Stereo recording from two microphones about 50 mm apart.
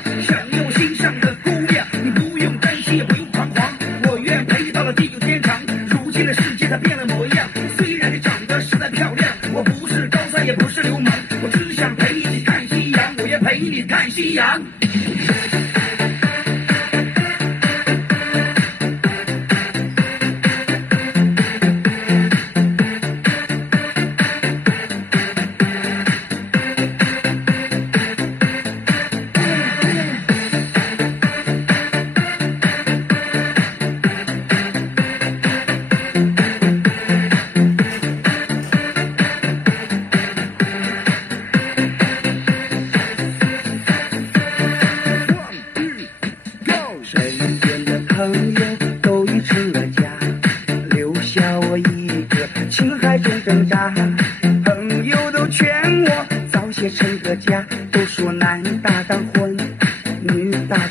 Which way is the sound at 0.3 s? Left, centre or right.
Left.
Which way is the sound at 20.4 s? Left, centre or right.
Left.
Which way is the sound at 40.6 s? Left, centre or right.
Left.